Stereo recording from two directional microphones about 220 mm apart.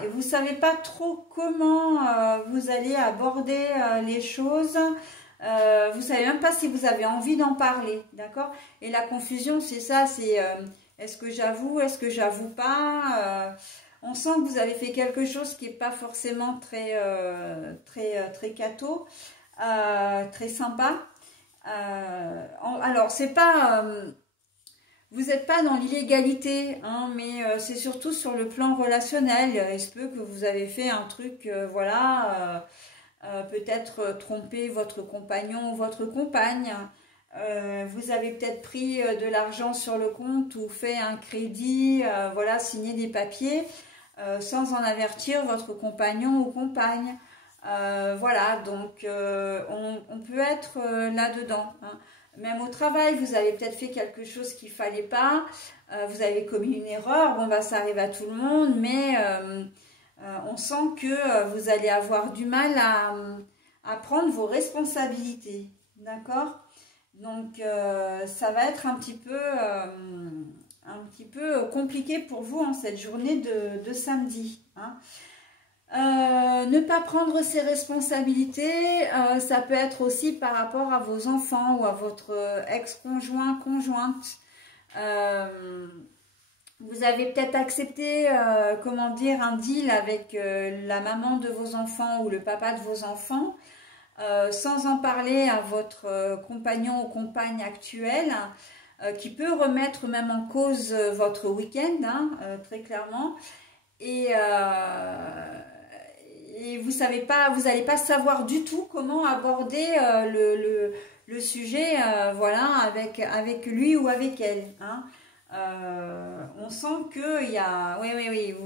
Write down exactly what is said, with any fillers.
et vous savez pas trop comment euh, vous allez aborder euh, les choses. Euh, vous savez même pas si vous avez envie d'en parler, d'accord? Et la confusion, c'est ça, c'est euh, est-ce que j'avoue, est-ce que j'avoue pas? euh, On sent que vous avez fait quelque chose qui n'est pas forcément très, euh, très, très cato, euh, très sympa. Euh, alors, c'est pas, euh, vous n'êtes pas dans l'illégalité, hein, mais euh, c'est surtout sur le plan relationnel. Il se peut que vous avez fait un truc, euh, voilà. Euh, Euh, peut-être euh, tromper votre compagnon ou votre compagne, euh, vous avez peut-être pris euh, de l'argent sur le compte ou fait un crédit, euh, voilà, signé des papiers euh, sans en avertir votre compagnon ou compagne. Euh, voilà, donc euh, on, on peut être euh, là-dedans, hein. Même au travail, vous avez peut-être fait quelque chose qu'il ne fallait pas, euh, vous avez commis une erreur, bon bah ça arrive à tout le monde, mais... Euh, Euh, on sent que euh, vous allez avoir du mal à, à prendre vos responsabilités, d'accord? Donc, euh, ça va être un petit peu, euh, un petit peu compliqué pour vous en cette journée de, de samedi, hein. Euh, ne pas prendre ses responsabilités, euh, ça peut être aussi par rapport à vos enfants ou à votre ex-conjoint, conjointe. Euh, Vous avez peut-être accepté, euh, comment dire, un deal avec euh, la maman de vos enfants ou le papa de vos enfants, euh, sans en parler à votre euh, compagnon ou compagne actuelle, euh, qui peut remettre même en cause euh, votre week-end, hein, euh, très clairement. Et, euh, et vous savez pas, vous n'allez pas savoir du tout comment aborder euh, le, le, le sujet, euh, voilà, avec, avec lui ou avec elle, hein. Euh, on sent que il y a, oui, oui, oui,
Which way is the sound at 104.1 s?
45° left (ahead or behind).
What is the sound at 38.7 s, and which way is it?
Speech, 50° left (ahead or behind).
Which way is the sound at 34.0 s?
45° left (ahead or behind).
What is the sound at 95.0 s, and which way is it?
A woman's voice, 45° left (ahead or behind).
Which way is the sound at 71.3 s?
45° left (ahead or behind).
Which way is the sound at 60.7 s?
45° left (ahead or behind).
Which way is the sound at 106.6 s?
45° left (ahead or behind).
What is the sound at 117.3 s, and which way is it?
A woman's voice, 45° left (ahead or behind).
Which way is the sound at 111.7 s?
45° left (ahead or behind).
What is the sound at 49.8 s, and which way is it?
Speech, 45° left (ahead or behind).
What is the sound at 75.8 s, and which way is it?
Speech, 45° left (ahead or behind).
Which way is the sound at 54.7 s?
45° left (ahead or behind).